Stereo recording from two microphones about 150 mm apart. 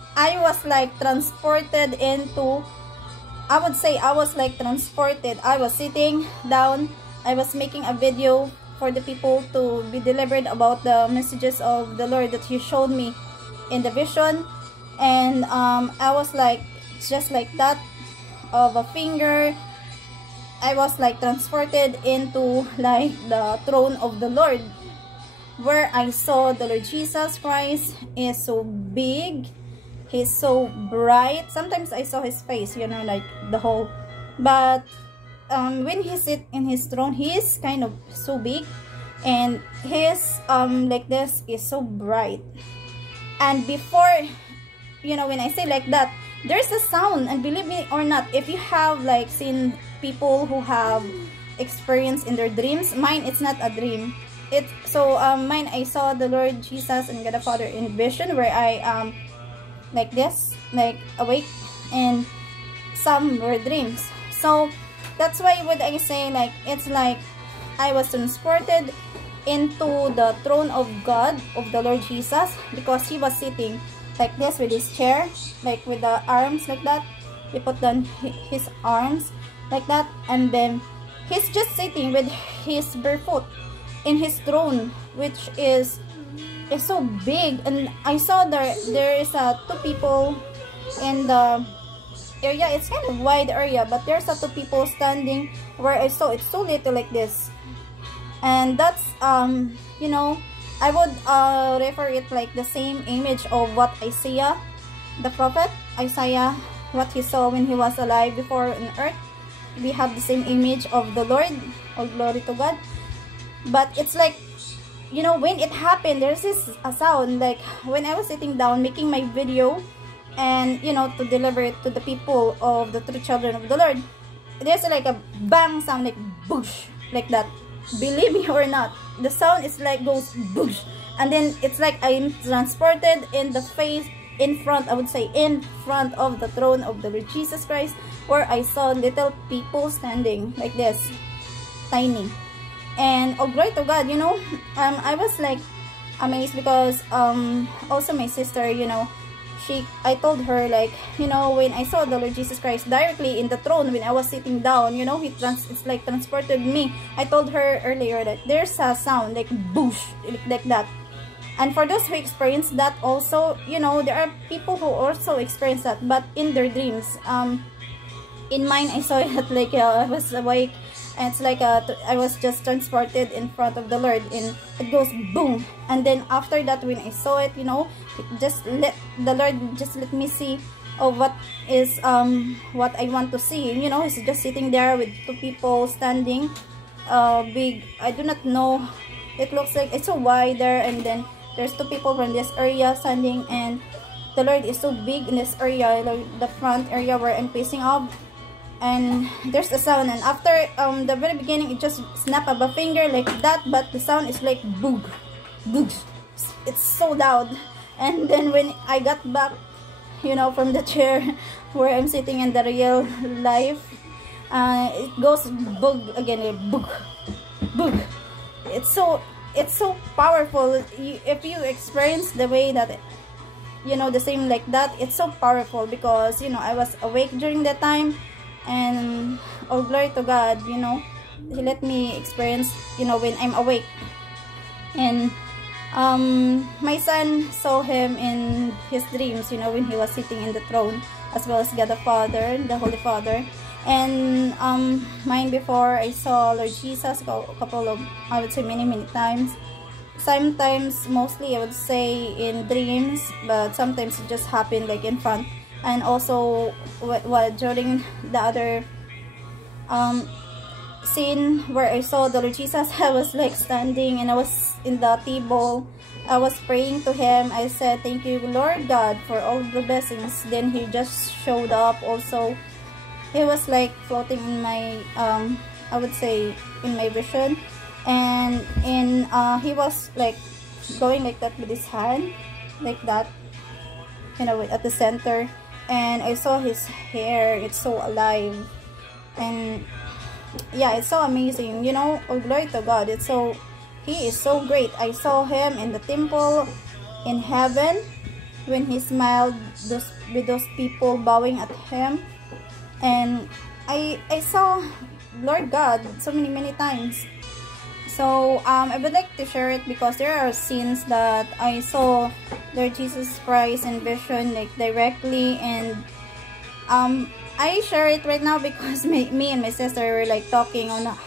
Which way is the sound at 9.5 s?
20° right (ahead or behind).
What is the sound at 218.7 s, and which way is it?
A woman's voice, 15° right (ahead or behind).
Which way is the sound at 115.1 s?
20° right (ahead or behind).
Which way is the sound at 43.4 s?
15° right (ahead or behind).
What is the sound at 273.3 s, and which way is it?
Speech, 20° right (ahead or behind).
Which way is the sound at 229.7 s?
15° right (ahead or behind).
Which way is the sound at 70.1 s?
20° right (ahead or behind).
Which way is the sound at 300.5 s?
20° right (ahead or behind).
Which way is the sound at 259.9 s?
20° right (ahead or behind).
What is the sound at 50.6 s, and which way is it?
A woman's voice, 15° right (ahead or behind).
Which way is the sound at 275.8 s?
20° right (ahead or behind).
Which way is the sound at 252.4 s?
20° right (ahead or behind).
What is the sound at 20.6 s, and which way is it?
A woman's voice, 20° right (ahead or behind).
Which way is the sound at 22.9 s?
20° right (ahead or behind).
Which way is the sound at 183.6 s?
20° right (ahead or behind).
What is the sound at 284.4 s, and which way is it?
A woman's voice, 20° right (ahead or behind).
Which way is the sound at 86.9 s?
20° right (ahead or behind).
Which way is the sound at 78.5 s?
20° right (ahead or behind).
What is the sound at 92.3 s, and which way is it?
A woman's voice, 20° right (ahead or behind).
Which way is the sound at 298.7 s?
20° right (ahead or behind).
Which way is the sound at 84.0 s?
20° right (ahead or behind).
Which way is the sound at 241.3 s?
20° right (ahead or behind).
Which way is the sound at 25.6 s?
20° right (ahead or behind).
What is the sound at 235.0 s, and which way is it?
Music, 20° right (ahead or behind).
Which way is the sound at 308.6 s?
20° right (ahead or behind).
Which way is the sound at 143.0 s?
20° right (ahead or behind).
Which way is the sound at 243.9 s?
20° right (ahead or behind).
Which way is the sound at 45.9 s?
15° right (ahead or behind).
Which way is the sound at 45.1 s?
20° right (ahead or behind).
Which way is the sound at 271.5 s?
20° right (ahead or behind).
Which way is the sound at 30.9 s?
15° right (ahead or behind).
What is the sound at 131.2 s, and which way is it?
A woman's voice, 15° right (ahead or behind).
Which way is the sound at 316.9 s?
20° right (ahead or behind).